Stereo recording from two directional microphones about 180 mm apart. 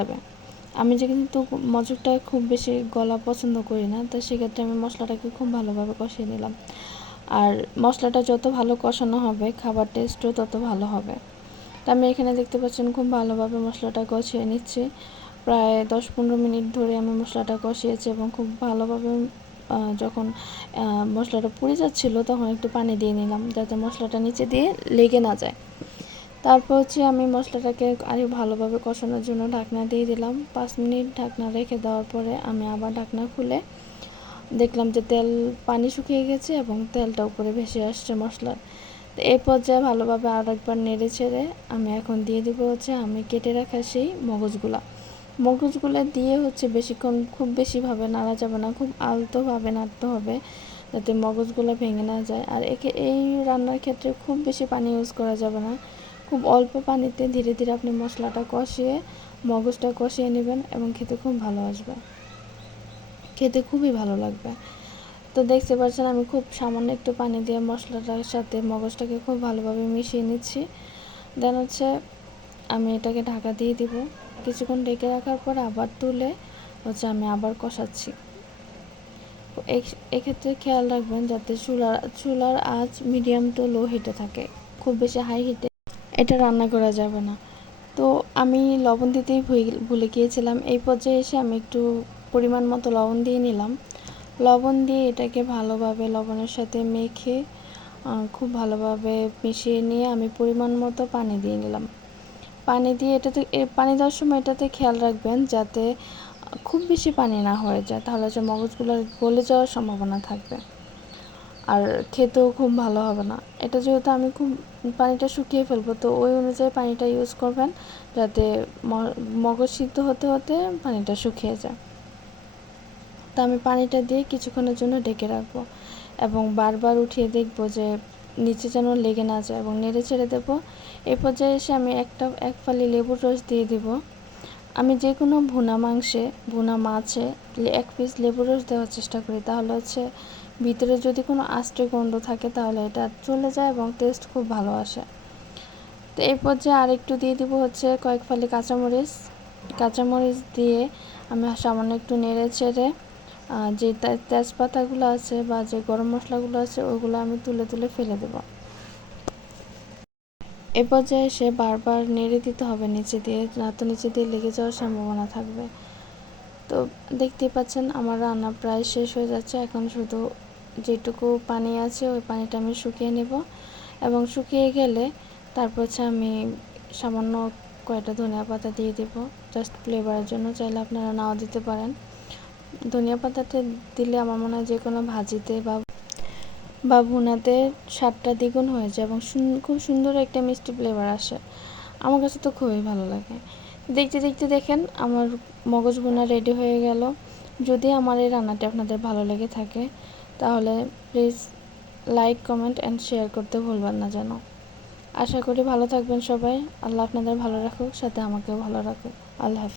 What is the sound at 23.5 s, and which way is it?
Speech, 25° left (ahead or behind).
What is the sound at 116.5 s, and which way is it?
Speech, 15° left (ahead or behind).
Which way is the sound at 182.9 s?
25° left (ahead or behind).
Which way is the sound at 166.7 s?
20° left (ahead or behind).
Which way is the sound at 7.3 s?
30° left (ahead or behind).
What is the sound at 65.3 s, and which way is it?
Speech, 25° left (ahead or behind).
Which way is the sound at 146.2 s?
25° left (ahead or behind).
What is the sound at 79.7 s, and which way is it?
Speech, 25° left (ahead or behind).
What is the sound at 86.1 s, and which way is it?
Speech, 40° left (ahead or behind).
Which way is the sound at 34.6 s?
25° left (ahead or behind).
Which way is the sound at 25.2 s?
20° left (ahead or behind).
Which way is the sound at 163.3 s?
30° left (ahead or behind).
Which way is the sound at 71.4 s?
25° left (ahead or behind).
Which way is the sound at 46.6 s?
25° left (ahead or behind).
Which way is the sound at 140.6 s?
20° left (ahead or behind).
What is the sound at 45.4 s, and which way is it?
Speech, 20° left (ahead or behind).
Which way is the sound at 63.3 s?
25° left (ahead or behind).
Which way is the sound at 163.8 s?
20° left (ahead or behind).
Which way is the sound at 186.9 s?
25° left (ahead or behind).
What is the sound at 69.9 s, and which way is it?
Speech, 25° left (ahead or behind).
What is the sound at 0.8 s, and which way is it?
Speech, 30° left (ahead or behind).